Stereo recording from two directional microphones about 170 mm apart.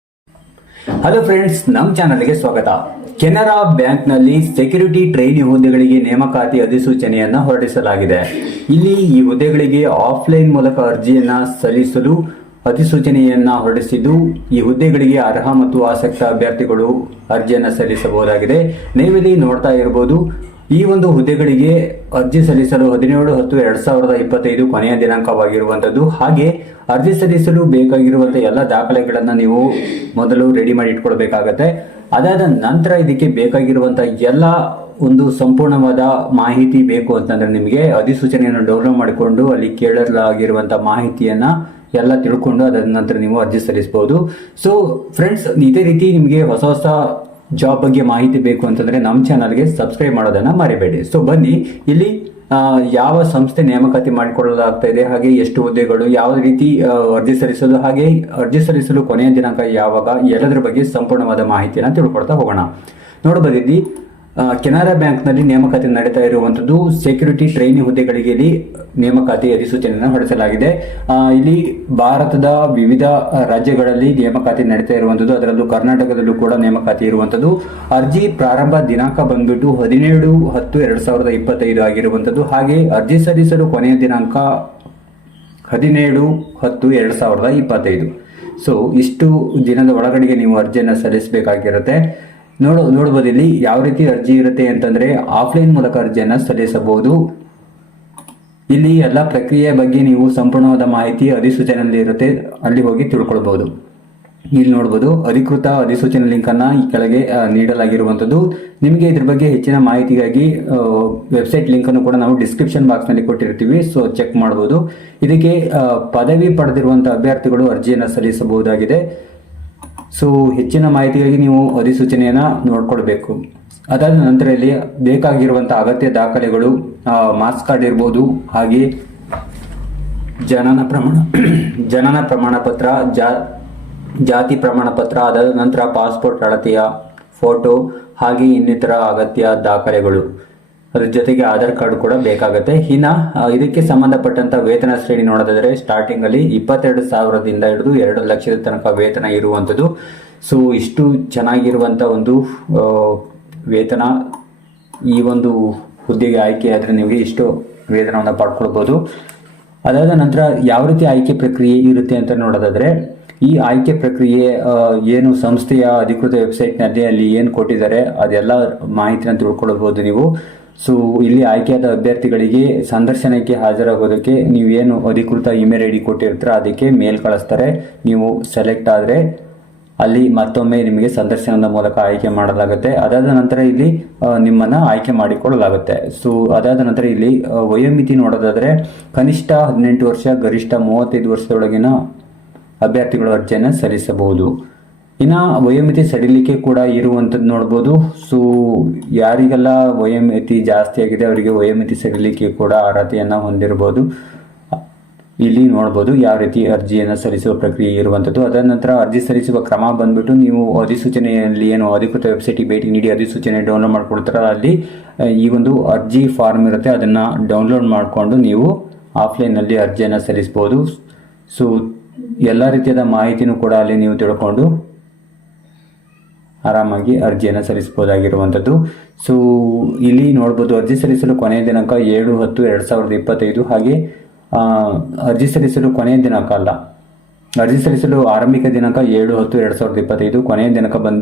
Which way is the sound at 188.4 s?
45° right (ahead or behind).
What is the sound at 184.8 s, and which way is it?
Speech, 45° right (ahead or behind).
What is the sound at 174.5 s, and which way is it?
Speech, 45° right (ahead or behind).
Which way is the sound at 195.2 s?
45° right (ahead or behind).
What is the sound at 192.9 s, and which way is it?
Speech, 45° right (ahead or behind).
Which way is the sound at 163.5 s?
45° right (ahead or behind).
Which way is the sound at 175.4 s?
45° right (ahead or behind).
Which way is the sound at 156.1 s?
45° right (ahead or behind).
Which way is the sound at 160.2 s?
45° right (ahead or behind).